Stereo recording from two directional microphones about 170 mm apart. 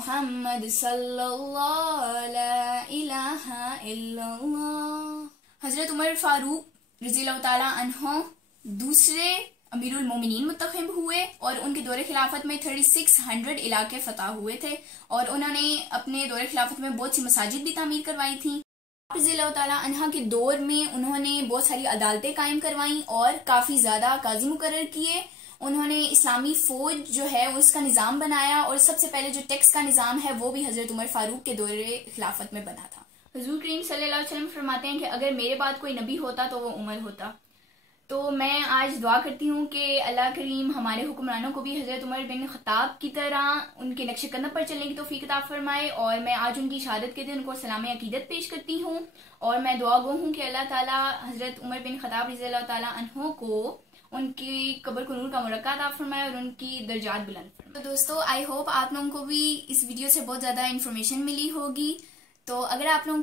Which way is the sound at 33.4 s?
20° right (ahead or behind).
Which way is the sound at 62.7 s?
Centre (ahead or behind).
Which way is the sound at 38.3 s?
15° right (ahead or behind).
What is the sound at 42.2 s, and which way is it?
A woman's voice, 15° right (ahead or behind).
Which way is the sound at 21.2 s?
25° right (ahead or behind).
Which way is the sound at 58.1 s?
5° left (ahead or behind).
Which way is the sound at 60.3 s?
Centre (ahead or behind).